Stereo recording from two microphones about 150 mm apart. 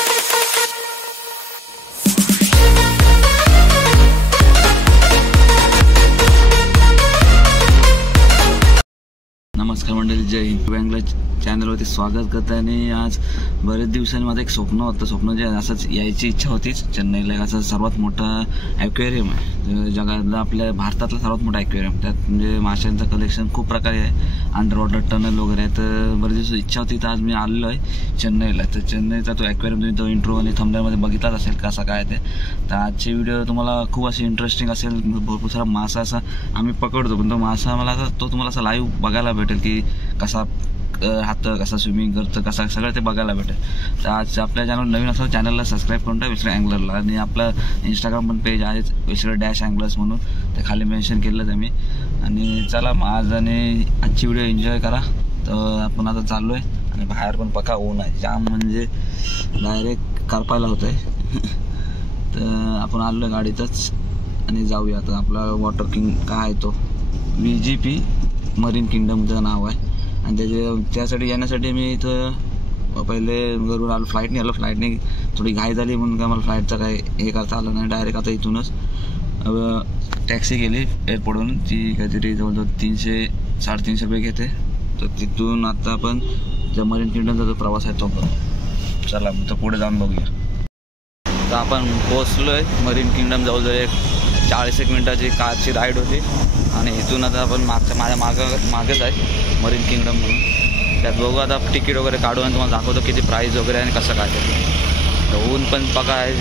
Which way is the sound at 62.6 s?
15° left (ahead or behind).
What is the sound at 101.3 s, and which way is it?
Speech, 5° left (ahead or behind).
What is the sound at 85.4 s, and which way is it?
Speech, 10° left (ahead or behind).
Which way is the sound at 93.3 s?
Centre (ahead or behind).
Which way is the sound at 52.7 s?
Centre (ahead or behind).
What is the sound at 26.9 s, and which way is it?
A man's voice, 5° left (ahead or behind).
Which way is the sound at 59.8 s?
5° left (ahead or behind).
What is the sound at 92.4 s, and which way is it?
Speech, 10° left (ahead or behind).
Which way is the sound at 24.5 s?
Centre (ahead or behind).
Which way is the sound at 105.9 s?
10° left (ahead or behind).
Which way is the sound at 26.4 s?
45° left (ahead or behind).